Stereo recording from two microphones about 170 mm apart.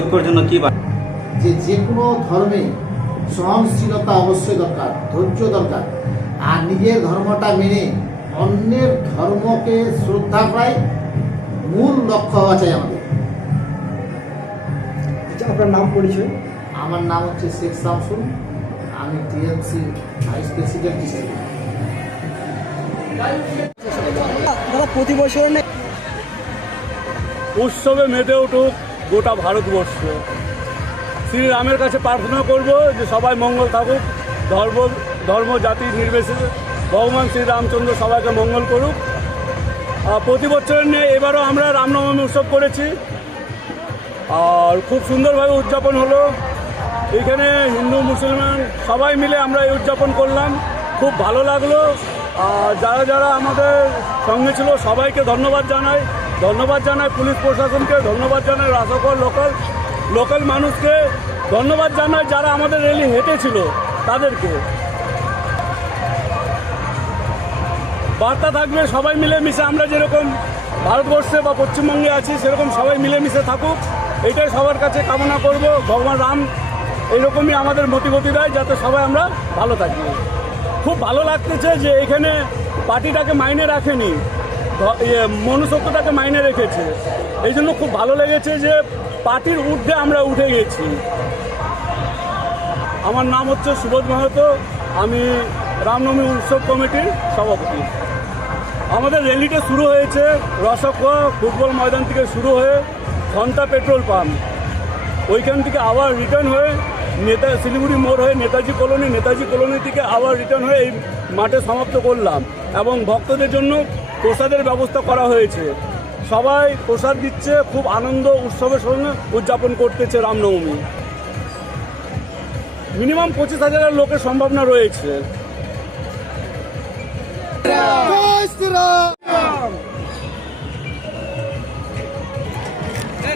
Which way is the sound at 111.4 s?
25° right (ahead or behind).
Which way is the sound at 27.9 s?
30° right (ahead or behind).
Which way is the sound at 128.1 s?
50° right (ahead or behind).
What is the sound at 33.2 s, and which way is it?
Speech, 25° right (ahead or behind).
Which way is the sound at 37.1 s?
30° right (ahead or behind).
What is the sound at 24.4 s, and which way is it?
Speech, 40° left (ahead or behind).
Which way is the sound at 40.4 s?
35° right (ahead or behind).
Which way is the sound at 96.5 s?
30° right (ahead or behind).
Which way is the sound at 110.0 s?
30° right (ahead or behind).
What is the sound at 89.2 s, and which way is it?
A man's voice, 30° right (ahead or behind).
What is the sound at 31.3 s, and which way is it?
Speech, 30° right (ahead or behind).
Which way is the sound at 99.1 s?
40° right (ahead or behind).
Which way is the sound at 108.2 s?
30° right (ahead or behind).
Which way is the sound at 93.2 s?
35° right (ahead or behind).